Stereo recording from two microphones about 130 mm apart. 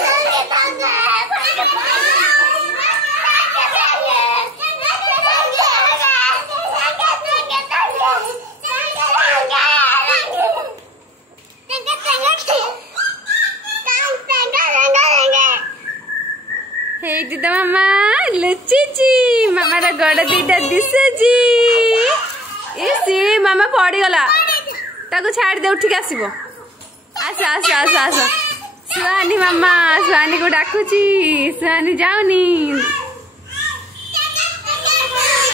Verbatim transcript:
Hattie तो मामा लुचिची मामा रा गड़ दीटा दिसुची इसी मामा पड़ी गला ताको छाड़ दे उठिक आसीबो आस आस आस आस सुहानी मामा सुहानी को डाकुची सुहानी जाऊनी।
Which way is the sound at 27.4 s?
5° right (ahead or behind).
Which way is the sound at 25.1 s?
Centre (ahead or behind).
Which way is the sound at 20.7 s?
10° right (ahead or behind).